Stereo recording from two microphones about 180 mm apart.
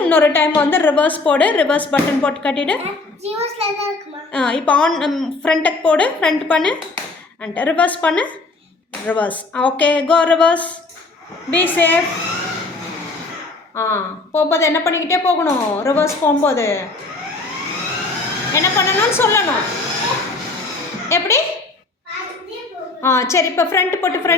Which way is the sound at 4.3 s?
5° left (ahead or behind).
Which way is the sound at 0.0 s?
10° left (ahead or behind).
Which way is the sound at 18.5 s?
15° left (ahead or behind).